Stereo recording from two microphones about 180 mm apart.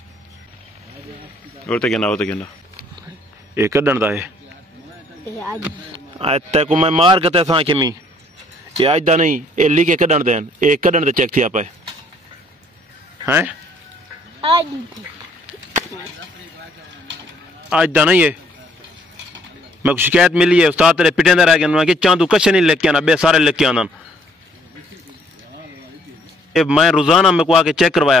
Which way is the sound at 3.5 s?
15° right (ahead or behind).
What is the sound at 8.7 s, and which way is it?
Speech, 35° right (ahead or behind).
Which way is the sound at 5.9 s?
30° right (ahead or behind).